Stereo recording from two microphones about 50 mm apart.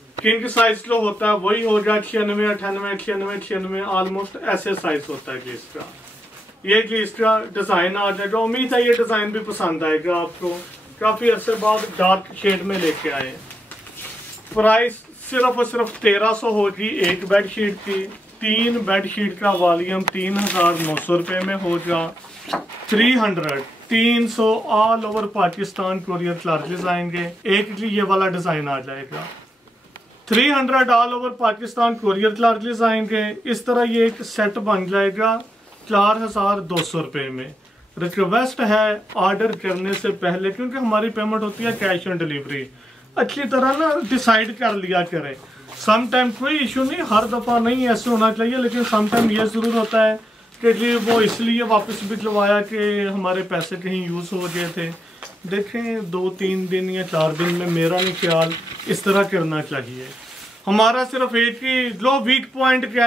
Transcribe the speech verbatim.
King size जो होता है वही हो जाए छियानवे अठानवे छियानवे छियानवे ऑलमोस्ट ऐसे साइज होता है जी। ये जी इसका डिज़ाइन आ जाएगा। उम्मीद है ये डिज़ाइन भी पसंद आएगा आपको। काफ़ी अरसे बाद डार्क शेड में लेके आए। प्राइस सिर्फ और सिर्फ तेरह सौ होगी एक बेड शीट की। तीन बेड शीट का वॉल्यूम तीन हजार नौ सौ रुपये में होगा। थ्री हंड्रेड तीन सौ all over Pakistan courier charges आएंगे। एक जी ये वाला डिज़ाइन आ जाएगा। Three hundred all over Pakistan courier charges आएंगे। इस तरह ये एक सेट बन जाएगा चार हजार दो सौ रुपये में। रिक्वेस्ट है ऑर्डर करने से पहले, क्योंकि हमारी पेमेंट होती है कैश ऑन डिलीवरी, अच्छी तरह ना डिसाइड कर लिया करें। सम टाइम कोई इशू नहीं, हर दफ़ा नहीं ऐसे होना चाहिए, लेकिन सम टाइम ये ज़रूर होता है कि जी वो इसलिए वापस भी भिजवाया कि हमारे पैसे कहीं यूज़ हो गए थे। देखें दो तीन दिन या चार दिन में मेरा नहीं ख्याल इस तरह करना चाहिए। हमारा सिर्फ एक ही लो वीक पॉइंट क्या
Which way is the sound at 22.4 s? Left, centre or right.
Centre.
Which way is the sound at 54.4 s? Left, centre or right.
Centre.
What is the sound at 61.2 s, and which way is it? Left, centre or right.
Speech, centre.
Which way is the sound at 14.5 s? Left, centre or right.
Left.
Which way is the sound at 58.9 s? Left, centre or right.
Centre.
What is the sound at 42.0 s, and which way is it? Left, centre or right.
Speech, centre.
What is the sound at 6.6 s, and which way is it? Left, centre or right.
Speech, left.